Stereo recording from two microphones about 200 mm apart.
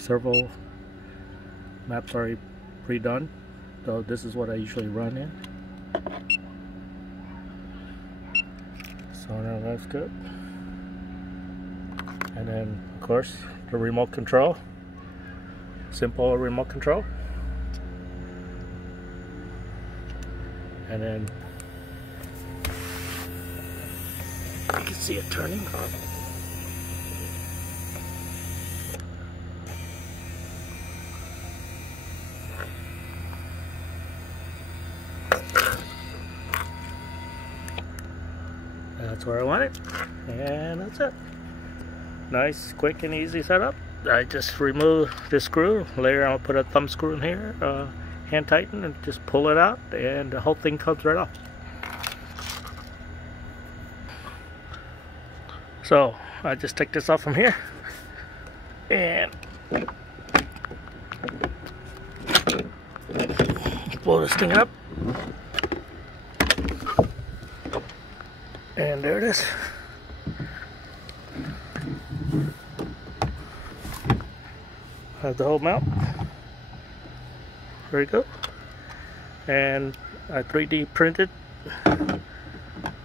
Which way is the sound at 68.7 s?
15° right (ahead or behind).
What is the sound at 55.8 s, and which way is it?
Speech, 5° right (ahead or behind).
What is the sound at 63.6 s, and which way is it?
Vehicle, 40° right (ahead or behind).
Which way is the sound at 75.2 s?
15° right (ahead or behind).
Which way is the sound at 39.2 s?
15° left (ahead or behind).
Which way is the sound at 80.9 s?
15° right (ahead or behind).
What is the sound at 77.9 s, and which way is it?
Speech, 10° right (ahead or behind).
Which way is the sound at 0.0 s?
15° right (ahead or behind).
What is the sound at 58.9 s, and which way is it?
Speech, 20° right (ahead or behind).